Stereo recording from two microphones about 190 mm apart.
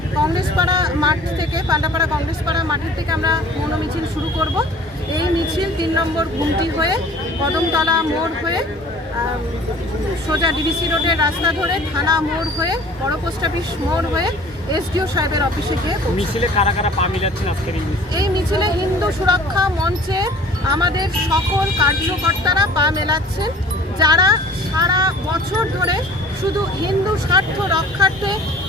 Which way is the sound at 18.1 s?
20° right (ahead or behind).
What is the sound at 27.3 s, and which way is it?
Speech, 20° right (ahead or behind).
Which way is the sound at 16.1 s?
35° left (ahead or behind).